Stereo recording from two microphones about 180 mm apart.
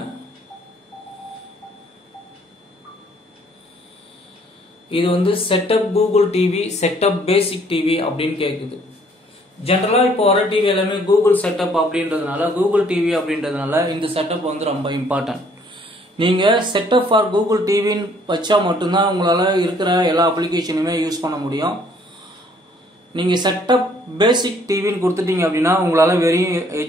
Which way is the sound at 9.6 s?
35° left (ahead or behind).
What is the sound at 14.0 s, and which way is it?
Speech, 30° right (ahead or behind).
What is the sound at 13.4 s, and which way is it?
Speech, 10° right (ahead or behind).